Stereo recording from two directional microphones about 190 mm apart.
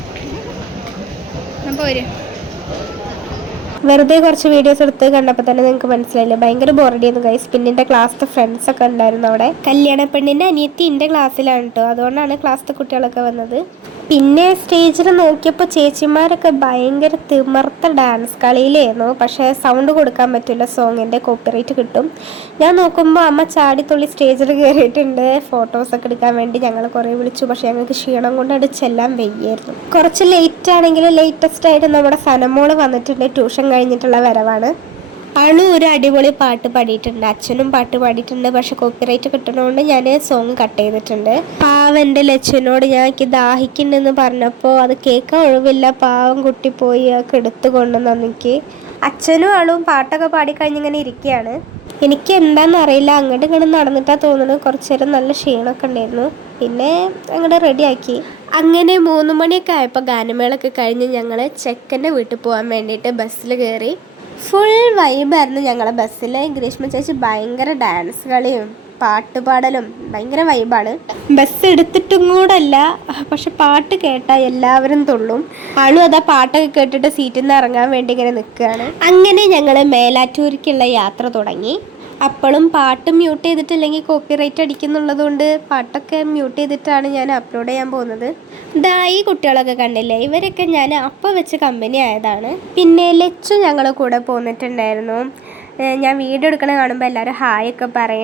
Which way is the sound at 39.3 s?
45° right (ahead or behind).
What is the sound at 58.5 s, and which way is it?
A woman's voice, 25° right (ahead or behind).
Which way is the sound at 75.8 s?
35° right (ahead or behind).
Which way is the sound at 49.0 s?
15° right (ahead or behind).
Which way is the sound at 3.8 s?
40° right (ahead or behind).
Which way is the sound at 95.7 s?
10° right (ahead or behind).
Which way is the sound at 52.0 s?
40° right (ahead or behind).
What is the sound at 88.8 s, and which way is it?
A woman's voice, 40° right (ahead or behind).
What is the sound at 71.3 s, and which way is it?
A woman's voice, 40° right (ahead or behind).